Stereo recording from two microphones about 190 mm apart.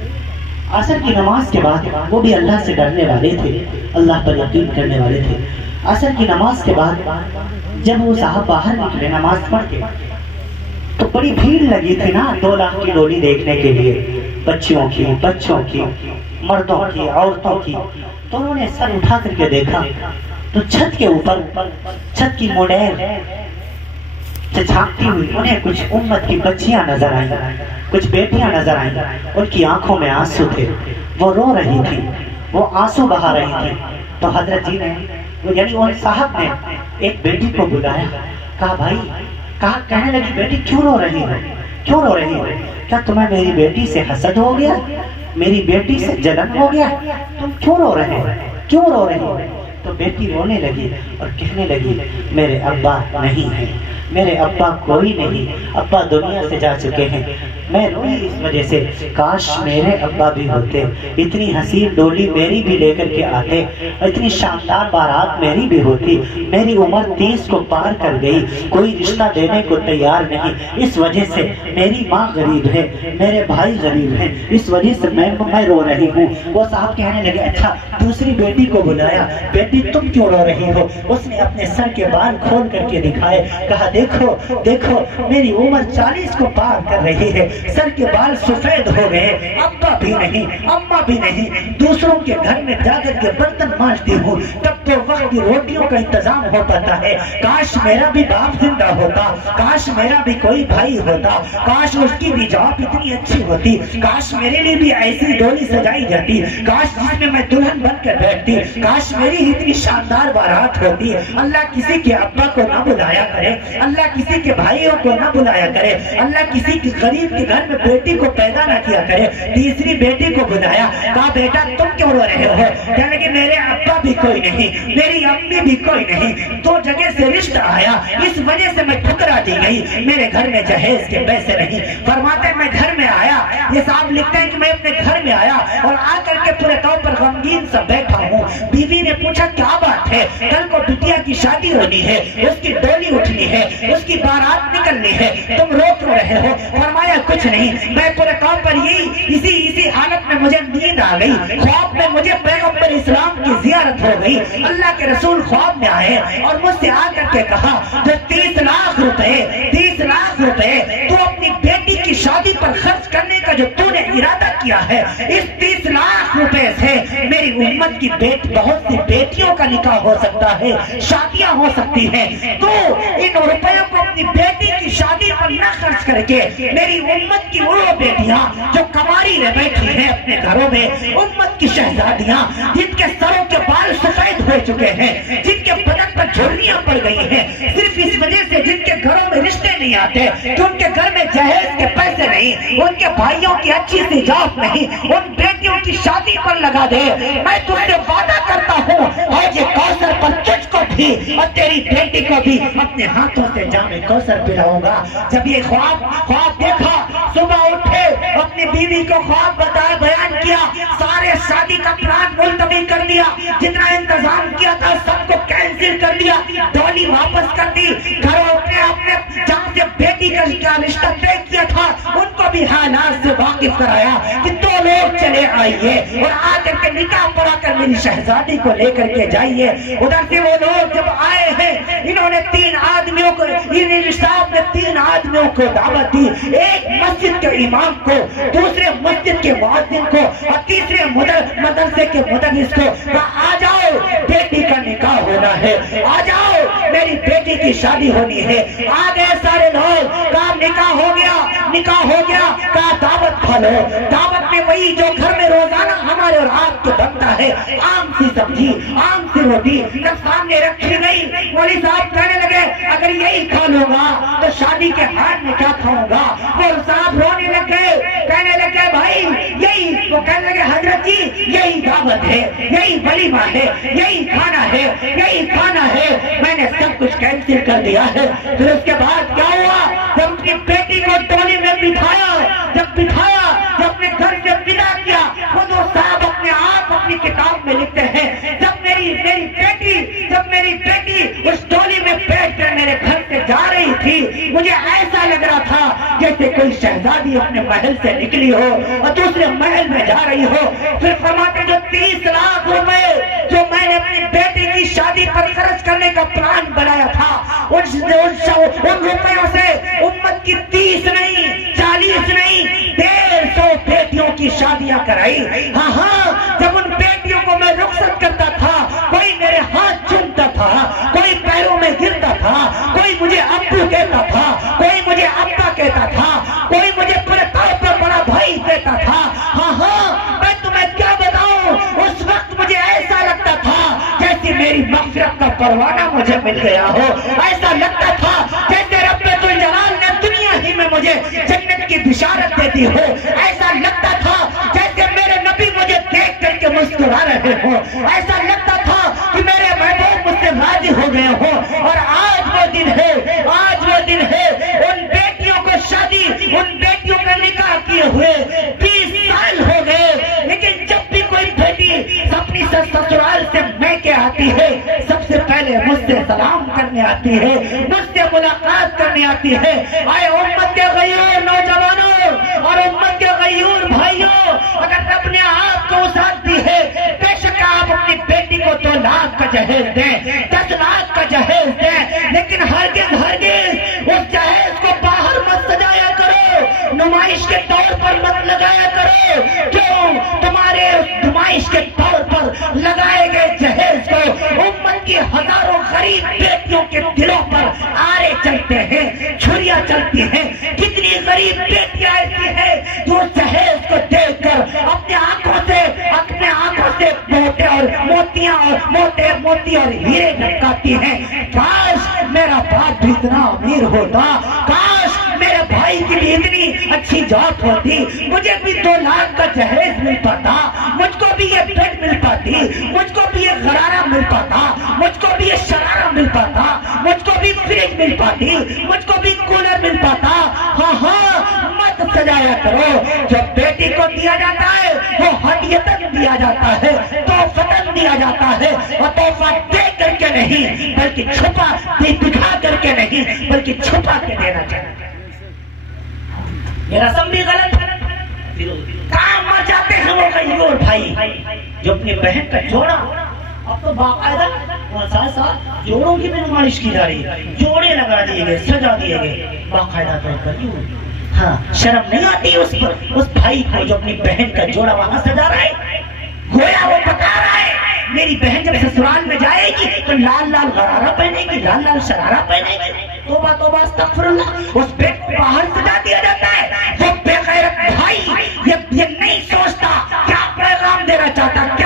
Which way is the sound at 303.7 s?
10° right (ahead or behind).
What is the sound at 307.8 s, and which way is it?
A man's voice, 10° right (ahead or behind).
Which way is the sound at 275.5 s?
65° right (ahead or behind).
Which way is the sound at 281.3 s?
60° right (ahead or behind).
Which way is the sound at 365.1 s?
65° right (ahead or behind).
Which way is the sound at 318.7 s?
10° right (ahead or behind).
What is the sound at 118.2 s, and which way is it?
Speech, 65° right (ahead or behind).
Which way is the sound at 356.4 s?
70° right (ahead or behind).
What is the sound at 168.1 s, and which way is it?
Speech, 60° right (ahead or behind).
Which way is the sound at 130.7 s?
60° right (ahead or behind).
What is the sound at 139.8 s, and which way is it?
A man's voice, 65° right (ahead or behind).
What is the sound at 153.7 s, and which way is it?
A man's voice, 65° right (ahead or behind).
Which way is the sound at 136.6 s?
65° right (ahead or behind).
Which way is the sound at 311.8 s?
10° right (ahead or behind).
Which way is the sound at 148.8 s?
10° right (ahead or behind).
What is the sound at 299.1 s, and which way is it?
A man's voice, 65° right (ahead or behind).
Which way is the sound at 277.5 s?
65° right (ahead or behind).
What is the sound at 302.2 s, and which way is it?
Music, 70° right (ahead or behind).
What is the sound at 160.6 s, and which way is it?
Music, 70° right (ahead or behind).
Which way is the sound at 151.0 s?
65° right (ahead or behind).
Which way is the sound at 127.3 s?
70° right (ahead or behind).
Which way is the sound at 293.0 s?
65° right (ahead or behind).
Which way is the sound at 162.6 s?
70° right (ahead or behind).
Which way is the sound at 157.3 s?
70° right (ahead or behind).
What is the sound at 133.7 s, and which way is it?
Speech, 10° right (ahead or behind).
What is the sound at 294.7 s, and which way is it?
A man's voice, 70° right (ahead or behind).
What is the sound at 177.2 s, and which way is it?
Speech, 65° right (ahead or behind).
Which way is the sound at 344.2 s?
65° right (ahead or behind).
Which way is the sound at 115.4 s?
60° right (ahead or behind).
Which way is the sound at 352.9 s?
60° right (ahead or behind).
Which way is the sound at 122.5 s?
60° right (ahead or behind).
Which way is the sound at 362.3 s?
70° right (ahead or behind).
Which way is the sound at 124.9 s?
70° right (ahead or behind).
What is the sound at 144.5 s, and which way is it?
A man's voice, 65° right (ahead or behind).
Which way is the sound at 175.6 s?
70° right (ahead or behind).